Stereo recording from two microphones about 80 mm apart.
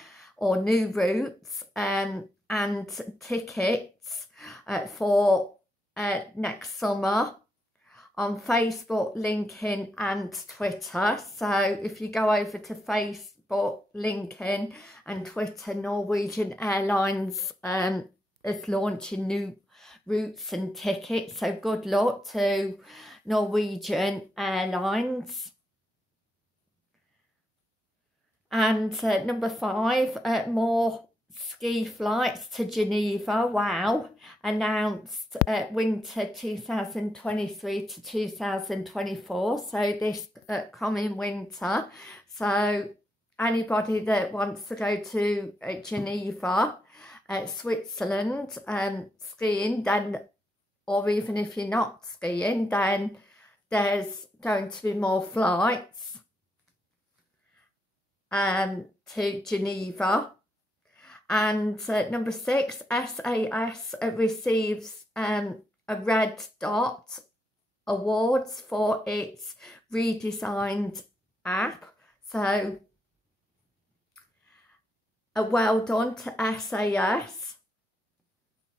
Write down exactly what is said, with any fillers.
or new routes um, and tickets uh, for uh, next summer on Facebook, LinkedIn and Twitter. So if you go over to Facebook, LinkedIn and Twitter, Norwegian Airlines um, is launching new routes and tickets. So good luck to Norwegian Airlines. And uh, number five, uh, more ski flights to Geneva. Wow. Announced uh, winter two thousand twenty-three to two thousand twenty-four. So this uh, coming winter. So anybody that wants to go to uh, Geneva, uh, Switzerland, um, skiing, then, or even if you're not skiing, then there's going to be more flights um, to Geneva. And uh, number six, S A S uh, receives um, a Red Dot Awards for its redesigned app. So a well done to S A S.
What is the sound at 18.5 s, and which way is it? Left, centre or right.
A woman's voice, centre.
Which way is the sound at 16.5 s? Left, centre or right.
Left.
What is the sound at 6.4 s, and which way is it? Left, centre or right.
A woman's voice, centre.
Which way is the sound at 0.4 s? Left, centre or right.
Centre.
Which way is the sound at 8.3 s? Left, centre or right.
Centre.